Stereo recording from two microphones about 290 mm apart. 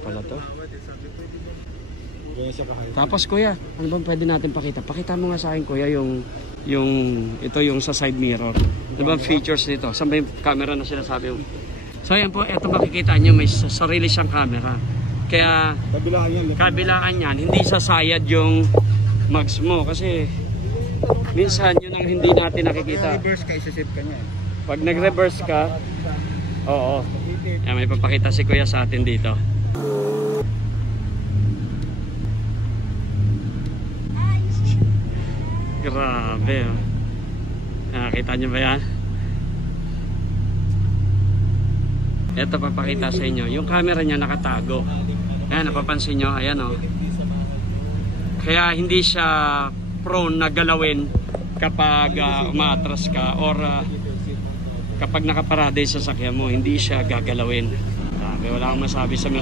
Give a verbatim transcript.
Pala to. Tapos kuya, ano bang pwede natin pakita? Pakita mo nga sa akin kuya yung yung ito yung sa side mirror. Ano bang features nito? Saan ba yung camera na sinasabi mo? So ayan po, ito makikita nyo may sarili siyang camera. Kaya kabilaan yan, kabilaan yan hindi sasayad yung mags mo kasi minsan yun ang hindi natin nakikita. Pag reverse ka, isa-save ka niya. Pag nag-reverse ka, oo. Yan, may papakita si kuya sa atin dito. Grabe. Oh. Nakakita nyo ba yan? Ito papakita sa inyo. Yung camera niya nakatago. Ayan, napapansin nyo. Ayan o. Oh. Kaya hindi siya prone na galawin kapag uh, umaatras ka or uh, kapag nakaparada yung sasakyan mo. Hindi siya gagalawin. Grabe, wala akong masabi sa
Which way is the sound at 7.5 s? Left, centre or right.
Centre.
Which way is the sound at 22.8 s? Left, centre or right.
Left.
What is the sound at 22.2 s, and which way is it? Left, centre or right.
Speech, centre.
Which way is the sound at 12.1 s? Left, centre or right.
Centre.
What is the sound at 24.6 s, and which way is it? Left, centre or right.
Speech, centre.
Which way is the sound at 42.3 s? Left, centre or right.
Centre.